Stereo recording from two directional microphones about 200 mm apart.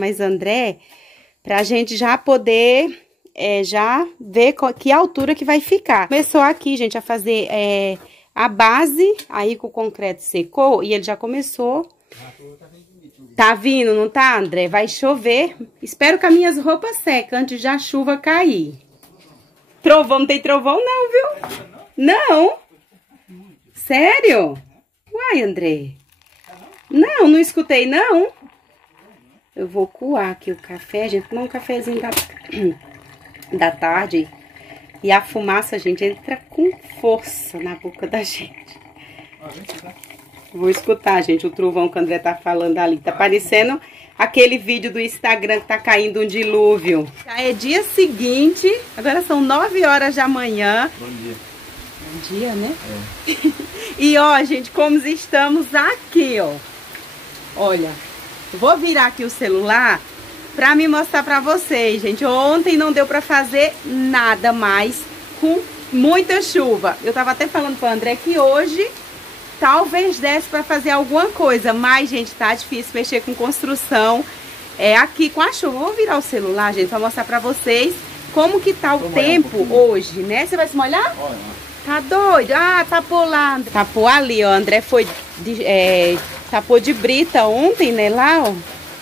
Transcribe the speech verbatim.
mais André, pra gente já poder é, já ver qual, que altura que vai ficar. Começou aqui, gente, a fazer é, a base, aí que o concreto secou e ele já começou. Tá vindo, não tá, André? Vai chover. Espero que as minhas roupas sequem antes da chuva cair. Trovão, não tem trovão não, viu? Não. Sério? Uai, André. Não, não escutei, não. Eu vou coar aqui o café, gente. Tomar um cafezinho da, da tarde. E a fumaça, gente, entra com força na boca da gente. Vou escutar, gente, o trovão que o André tá falando ali. Tá parecendo aquele vídeo do Instagram que tá caindo um dilúvio. Já é dia seguinte, agora são nove horas da manhã. Bom dia. Bom dia, né? É. E ó, gente, como estamos aqui, ó. Olha, eu vou virar aqui o celular pra me mostrar pra vocês, gente. Ontem não deu pra fazer nada mais com muita chuva. Eu tava até falando pro André que hoje talvez desse pra fazer alguma coisa, mas, gente, tá difícil mexer com construção é, aqui com a chuva. Vou virar o celular, gente, pra mostrar pra vocês como que tá o Vou tempo um hoje, né? Você vai se molhar? Olha. Tá doido? Ah, tapou lá. Tapou ali, ó. André foi de, é, tapou de brita ontem, né? Lá, ó.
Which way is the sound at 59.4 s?
Centre (ahead or behind).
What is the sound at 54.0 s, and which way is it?
A woman's voice, centre (ahead or behind).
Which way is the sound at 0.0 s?
Centre (ahead or behind).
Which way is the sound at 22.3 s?
10° right (ahead or behind).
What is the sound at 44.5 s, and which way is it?
A woman's voice, 5° right (ahead or behind).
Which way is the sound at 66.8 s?
Centre (ahead or behind).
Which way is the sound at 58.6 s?
15° right (ahead or behind).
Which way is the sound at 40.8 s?
5° right (ahead or behind).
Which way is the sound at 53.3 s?
25° right (ahead or behind).